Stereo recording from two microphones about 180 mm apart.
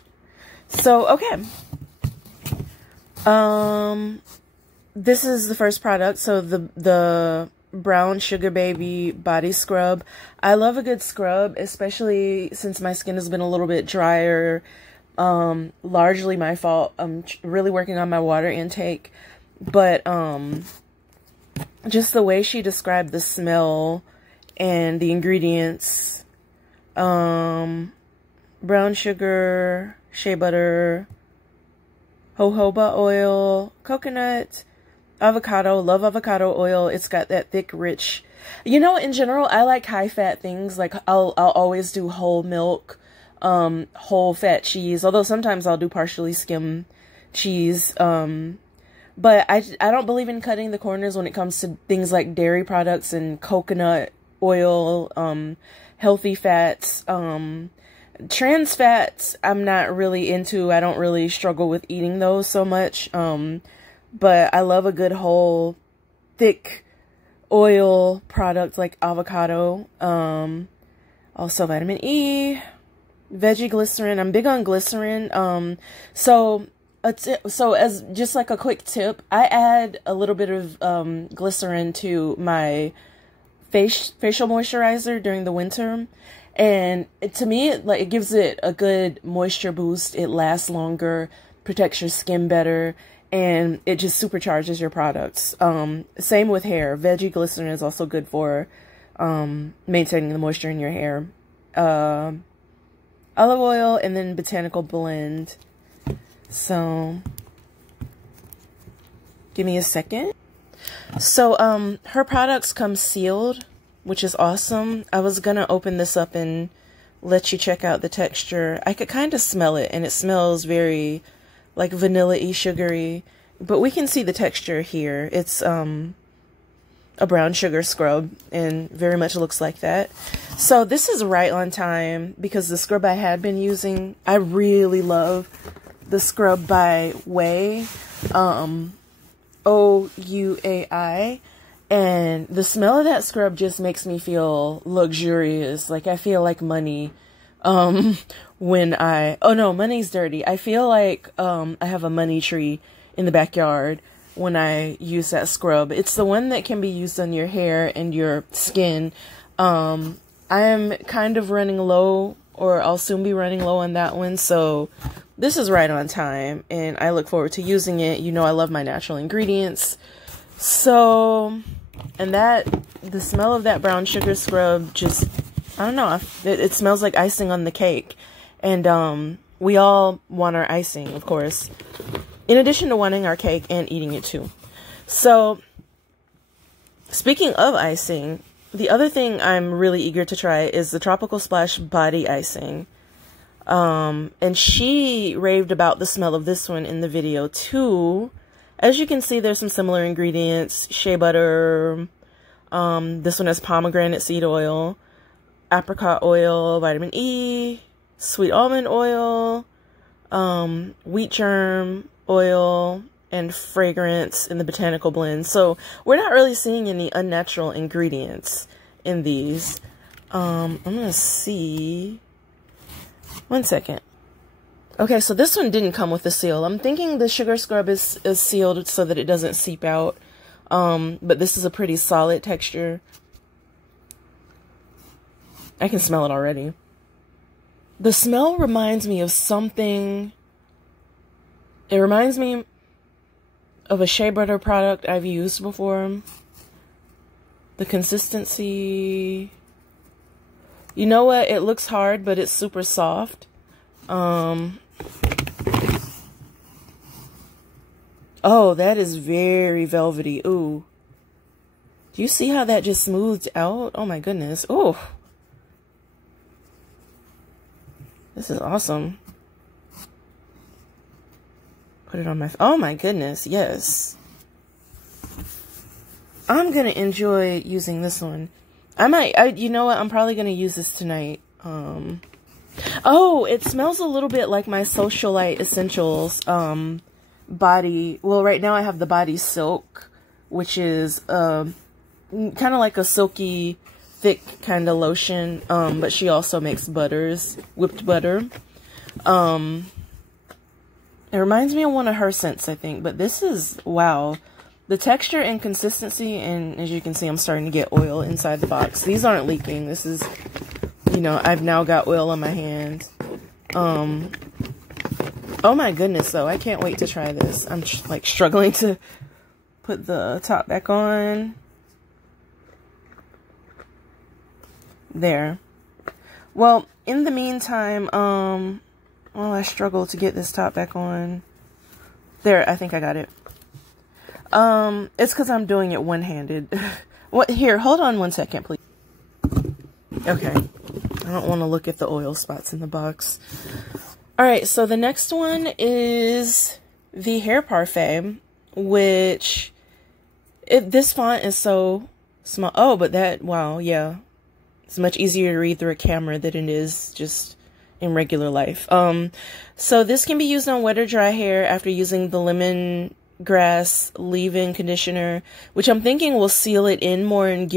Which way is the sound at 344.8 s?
5° left (ahead or behind).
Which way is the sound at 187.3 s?
10° left (ahead or behind).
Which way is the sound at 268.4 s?
10° left (ahead or behind).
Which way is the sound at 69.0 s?
10° left (ahead or behind).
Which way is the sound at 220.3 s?
Centre (ahead or behind).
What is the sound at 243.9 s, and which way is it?
Speech, 5° left (ahead or behind).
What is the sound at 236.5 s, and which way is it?
Speech, 15° left (ahead or behind).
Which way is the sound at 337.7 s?
5° left (ahead or behind).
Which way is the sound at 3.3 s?
5° left (ahead or behind).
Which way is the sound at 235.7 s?
5° left (ahead or behind).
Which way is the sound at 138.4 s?
10° left (ahead or behind).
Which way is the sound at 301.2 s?
5° left (ahead or behind).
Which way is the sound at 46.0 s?
10° left (ahead or behind).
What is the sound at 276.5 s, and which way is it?
Speech, 15° left (ahead or behind).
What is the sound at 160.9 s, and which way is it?
Speech, 5° left (ahead or behind).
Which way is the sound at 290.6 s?
15° right (ahead or behind).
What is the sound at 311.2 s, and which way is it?
A woman's voice, 15° left (ahead or behind).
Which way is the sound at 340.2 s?
5° left (ahead or behind).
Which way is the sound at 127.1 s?
Centre (ahead or behind).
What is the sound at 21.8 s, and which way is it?
A woman's voice, 5° left (ahead or behind).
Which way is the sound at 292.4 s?
15° left (ahead or behind).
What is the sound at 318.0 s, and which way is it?
A woman's voice, 10° left (ahead or behind).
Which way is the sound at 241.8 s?
5° left (ahead or behind).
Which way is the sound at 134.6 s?
15° left (ahead or behind).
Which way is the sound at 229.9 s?
5° left (ahead or behind).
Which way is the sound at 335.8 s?
10° left (ahead or behind).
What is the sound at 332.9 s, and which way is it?
Speech, 10° right (ahead or behind).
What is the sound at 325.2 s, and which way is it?
Speech, 10° left (ahead or behind).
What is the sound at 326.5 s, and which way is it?
Speech, 10° left (ahead or behind).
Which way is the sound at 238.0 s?
Centre (ahead or behind).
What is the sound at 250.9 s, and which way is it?
Speech, 5° left (ahead or behind).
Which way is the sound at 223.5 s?
10° left (ahead or behind).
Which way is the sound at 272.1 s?
15° left (ahead or behind).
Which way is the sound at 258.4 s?
15° left (ahead or behind).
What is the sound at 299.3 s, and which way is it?
Speech, 5° left (ahead or behind).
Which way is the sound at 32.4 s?
10° left (ahead or behind).